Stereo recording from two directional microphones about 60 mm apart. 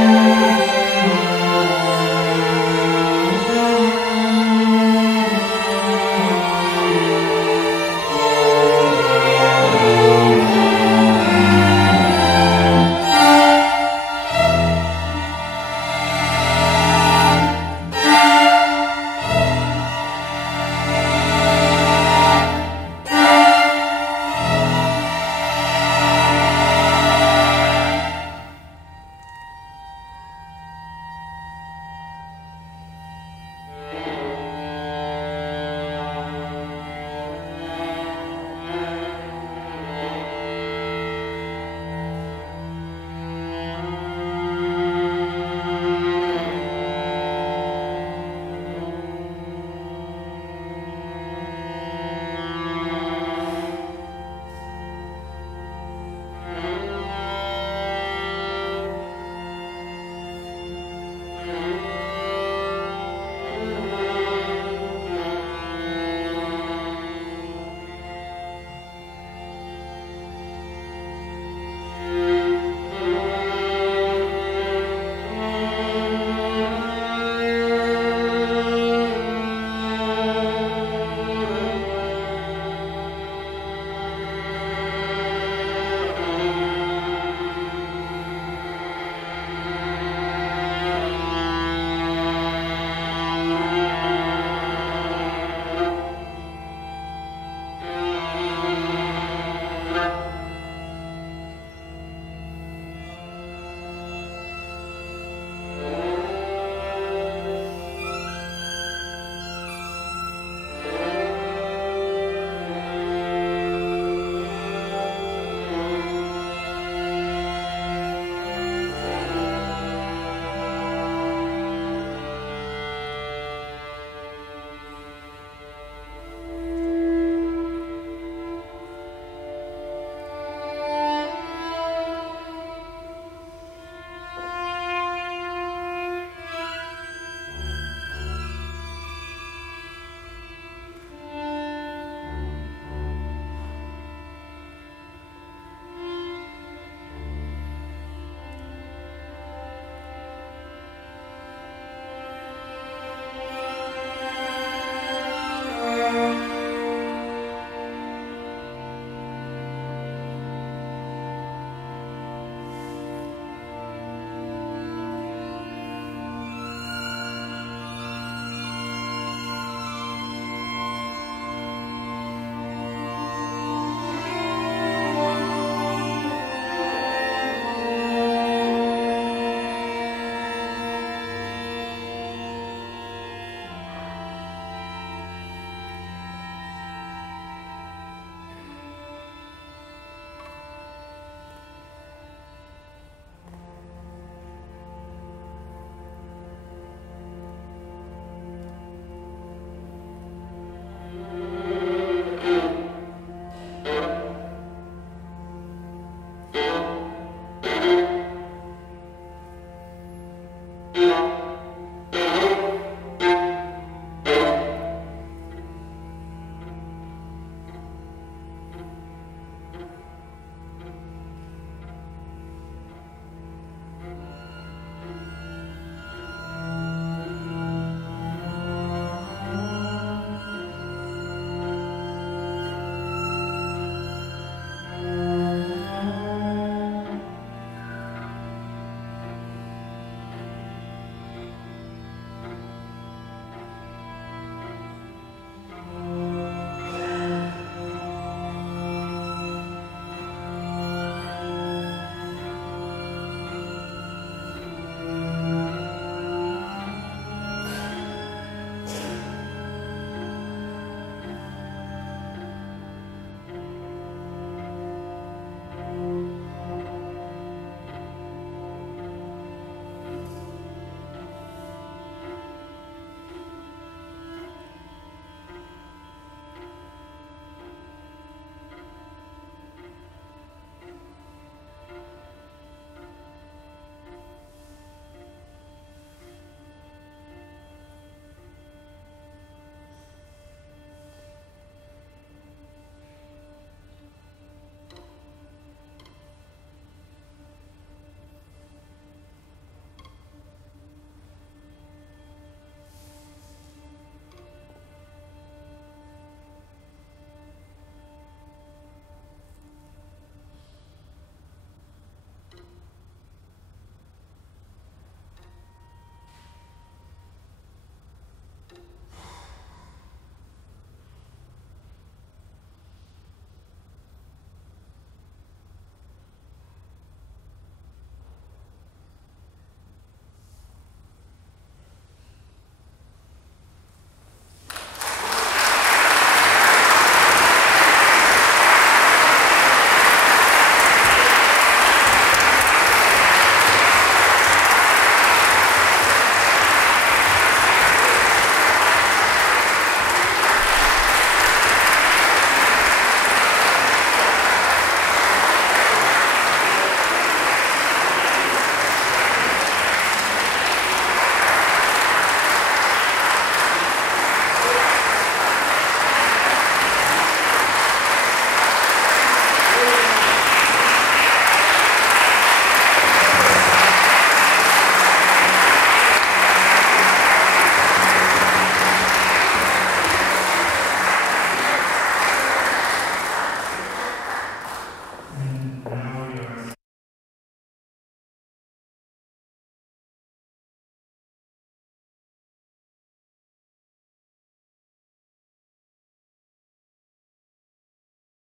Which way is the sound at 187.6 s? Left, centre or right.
Right.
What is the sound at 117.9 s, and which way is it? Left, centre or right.
Music, centre.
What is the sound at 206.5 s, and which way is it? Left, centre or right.
Music, centre.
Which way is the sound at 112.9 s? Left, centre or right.
Centre.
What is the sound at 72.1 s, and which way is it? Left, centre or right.
Music, centre.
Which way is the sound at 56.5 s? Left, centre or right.
Centre.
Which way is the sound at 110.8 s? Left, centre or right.
Centre.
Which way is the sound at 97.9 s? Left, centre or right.
Centre.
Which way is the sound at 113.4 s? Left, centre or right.
Centre.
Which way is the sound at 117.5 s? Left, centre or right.
Centre.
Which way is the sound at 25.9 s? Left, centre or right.
Centre.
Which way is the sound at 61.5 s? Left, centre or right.
Centre.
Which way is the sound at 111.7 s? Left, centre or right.
Centre.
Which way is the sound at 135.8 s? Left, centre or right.
Centre.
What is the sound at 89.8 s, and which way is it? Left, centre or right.
Music, centre.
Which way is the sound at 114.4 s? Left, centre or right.
Centre.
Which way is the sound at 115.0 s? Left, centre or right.
Centre.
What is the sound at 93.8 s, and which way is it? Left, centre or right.
Music, centre.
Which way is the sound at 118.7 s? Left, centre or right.
Centre.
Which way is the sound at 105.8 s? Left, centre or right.
Centre.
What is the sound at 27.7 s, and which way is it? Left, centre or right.
Music, centre.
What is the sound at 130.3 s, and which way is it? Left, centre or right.
Music, right.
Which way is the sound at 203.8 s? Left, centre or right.
Centre.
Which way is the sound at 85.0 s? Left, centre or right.
Centre.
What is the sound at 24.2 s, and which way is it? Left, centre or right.
Music, centre.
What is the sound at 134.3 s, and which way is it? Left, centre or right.
Wind instrument, centre.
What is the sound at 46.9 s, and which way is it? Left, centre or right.
Music, centre.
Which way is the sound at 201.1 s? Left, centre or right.
Centre.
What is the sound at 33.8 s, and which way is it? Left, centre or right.
Music, centre.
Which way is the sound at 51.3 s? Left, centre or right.
Centre.